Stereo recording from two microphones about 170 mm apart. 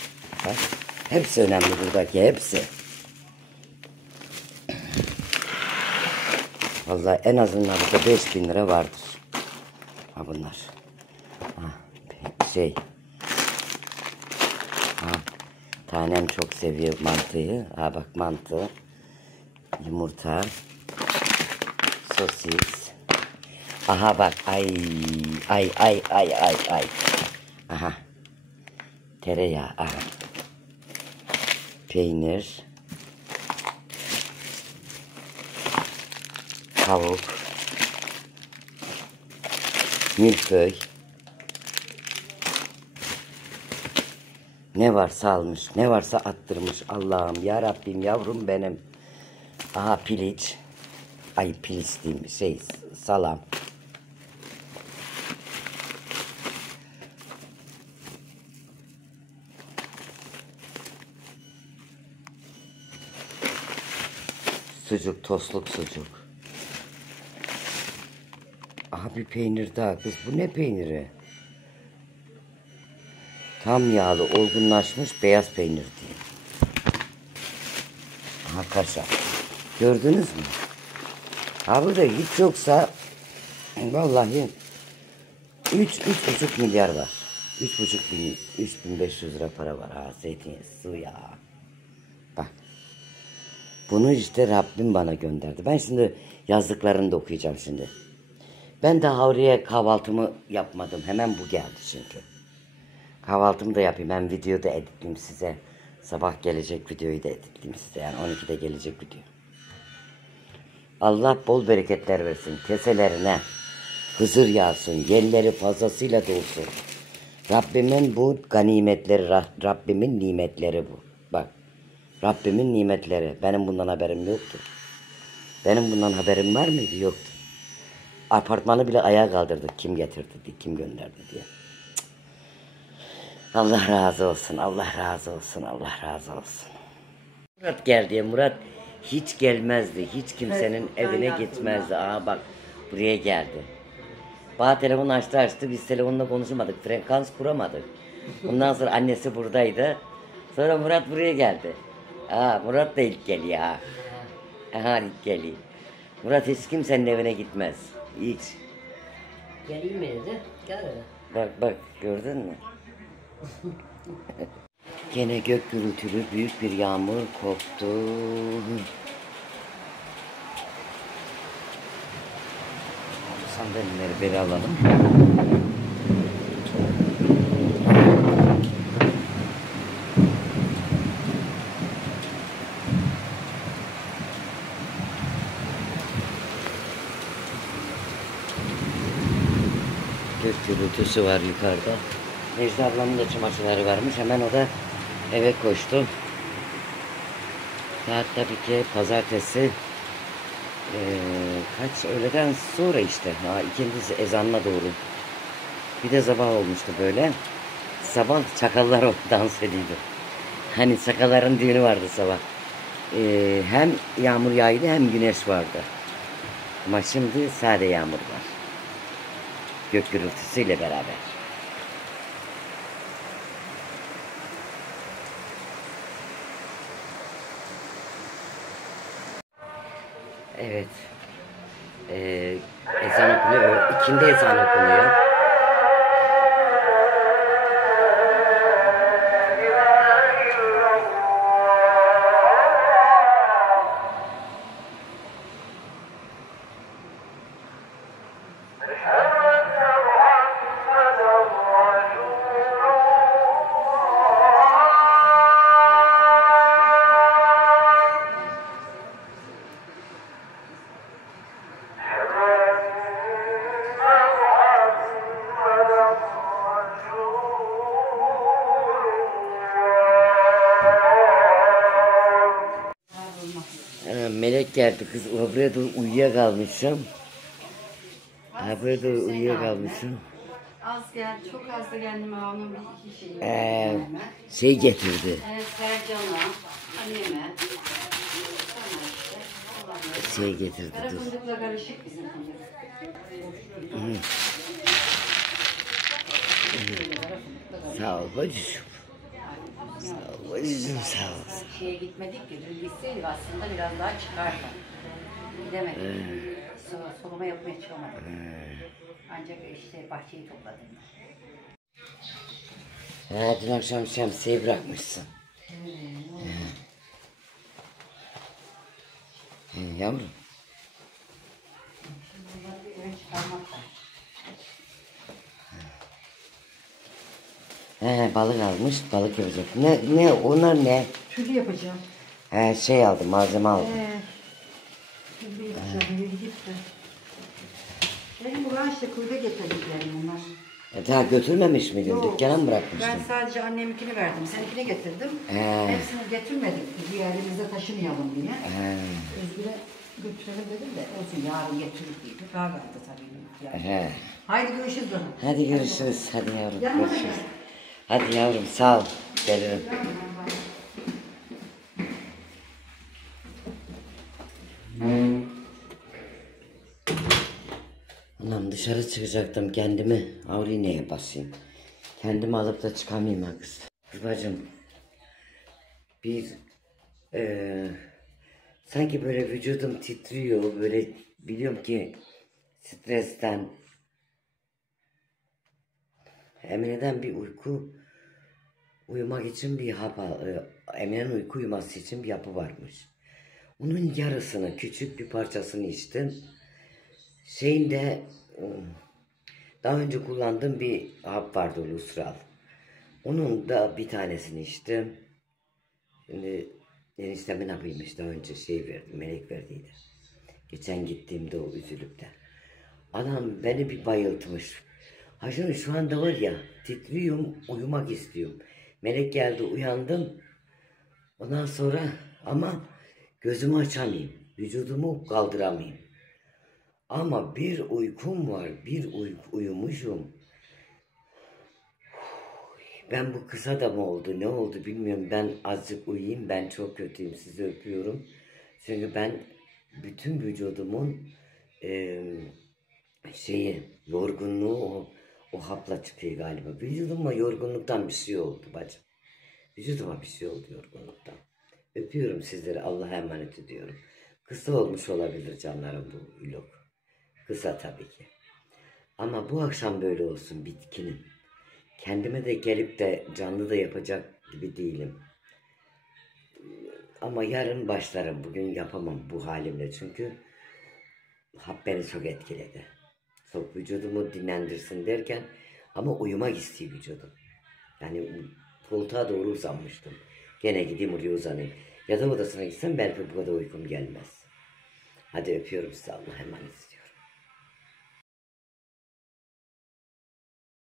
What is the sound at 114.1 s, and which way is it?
Speech, 30° right (ahead or behind).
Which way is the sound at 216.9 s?
20° left (ahead or behind).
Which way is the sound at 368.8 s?
50° left (ahead or behind).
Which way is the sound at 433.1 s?
15° left (ahead or behind).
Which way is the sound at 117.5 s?
25° right (ahead or behind).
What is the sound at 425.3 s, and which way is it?
Speech, 15° left (ahead or behind).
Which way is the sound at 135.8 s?
30° right (ahead or behind).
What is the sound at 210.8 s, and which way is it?
Speech, 20° left (ahead or behind).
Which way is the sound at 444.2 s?
15° left (ahead or behind).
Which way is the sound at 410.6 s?
15° left (ahead or behind).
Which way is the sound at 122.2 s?
5° right (ahead or behind).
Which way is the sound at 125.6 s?
10° right (ahead or behind).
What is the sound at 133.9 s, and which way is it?
Speech, 30° right (ahead or behind).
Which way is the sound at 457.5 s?
15° left (ahead or behind).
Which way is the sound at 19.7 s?
10° right (ahead or behind).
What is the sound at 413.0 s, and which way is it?
A man's voice, 15° left (ahead or behind).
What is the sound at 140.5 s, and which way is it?
Speech, centre (ahead or behind).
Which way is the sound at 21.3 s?
10° right (ahead or behind).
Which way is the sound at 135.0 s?
10° right (ahead or behind).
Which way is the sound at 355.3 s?
30° left (ahead or behind).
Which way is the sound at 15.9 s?
10° right (ahead or behind).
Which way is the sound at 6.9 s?
15° right (ahead or behind).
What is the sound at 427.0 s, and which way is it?
Speech, 15° left (ahead or behind).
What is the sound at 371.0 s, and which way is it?
Speech, 30° left (ahead or behind).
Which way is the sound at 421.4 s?
20° left (ahead or behind).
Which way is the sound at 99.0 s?
5° left (ahead or behind).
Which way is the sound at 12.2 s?
10° right (ahead or behind).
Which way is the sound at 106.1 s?
5° right (ahead or behind).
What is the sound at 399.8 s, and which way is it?
A man's voice, 20° left (ahead or behind).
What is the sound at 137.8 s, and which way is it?
Speech, centre (ahead or behind).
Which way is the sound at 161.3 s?
15° right (ahead or behind).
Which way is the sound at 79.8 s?
25° right (ahead or behind).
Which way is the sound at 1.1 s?
15° right (ahead or behind).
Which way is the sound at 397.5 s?
20° left (ahead or behind).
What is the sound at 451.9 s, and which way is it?
Speech, 10° left (ahead or behind).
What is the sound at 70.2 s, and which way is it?
Speech, 5° right (ahead or behind).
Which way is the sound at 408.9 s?
10° left (ahead or behind).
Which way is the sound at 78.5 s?
10° right (ahead or behind).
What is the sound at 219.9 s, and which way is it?
Speech, 10° left (ahead or behind).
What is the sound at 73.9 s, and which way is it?
Speech, 5° right (ahead or behind).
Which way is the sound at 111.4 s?
5° left (ahead or behind).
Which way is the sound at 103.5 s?
Centre (ahead or behind).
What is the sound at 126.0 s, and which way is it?
A man's voice, 20° right (ahead or behind).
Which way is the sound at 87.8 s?
10° right (ahead or behind).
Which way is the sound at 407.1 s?
15° left (ahead or behind).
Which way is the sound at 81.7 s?
15° right (ahead or behind).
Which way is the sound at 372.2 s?
15° left (ahead or behind).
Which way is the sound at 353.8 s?
15° left (ahead or behind).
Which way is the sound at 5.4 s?
Centre (ahead or behind).